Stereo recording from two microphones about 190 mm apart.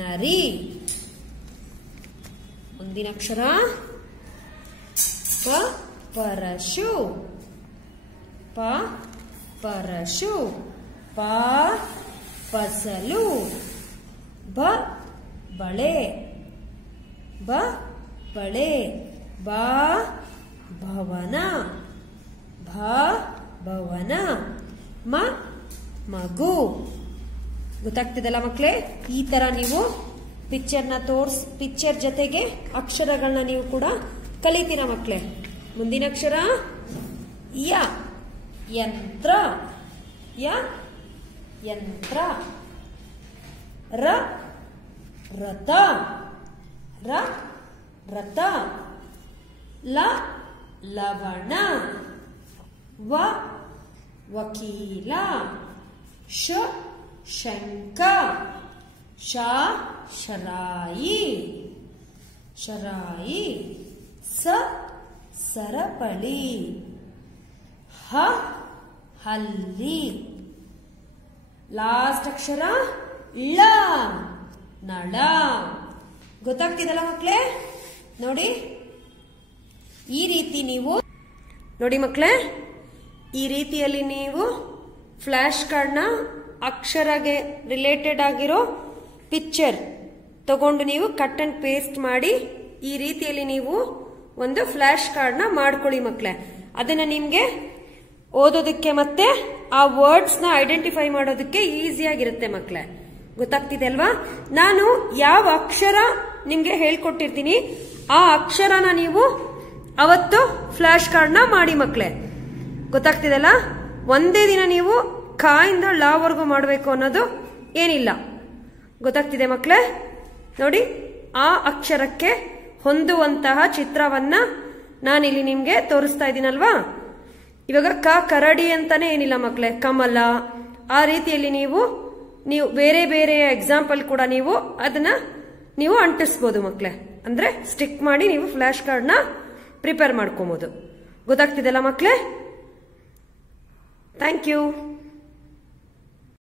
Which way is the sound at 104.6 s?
10° left (ahead or behind).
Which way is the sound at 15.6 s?
25° left (ahead or behind).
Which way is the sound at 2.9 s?
35° left (ahead or behind).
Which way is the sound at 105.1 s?
10° left (ahead or behind).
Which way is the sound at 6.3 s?
25° left (ahead or behind).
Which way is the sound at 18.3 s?
20° left (ahead or behind).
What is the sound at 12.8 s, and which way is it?
A woman's voice, 30° left (ahead or behind).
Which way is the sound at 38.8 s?
25° left (ahead or behind).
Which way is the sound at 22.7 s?
20° left (ahead or behind).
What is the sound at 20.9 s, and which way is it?
A woman's voice, 20° left (ahead or behind).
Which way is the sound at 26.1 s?
15° left (ahead or behind).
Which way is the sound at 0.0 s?
20° left (ahead or behind).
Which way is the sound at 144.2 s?
5° left (ahead or behind).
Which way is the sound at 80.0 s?
25° left (ahead or behind).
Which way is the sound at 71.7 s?
15° left (ahead or behind).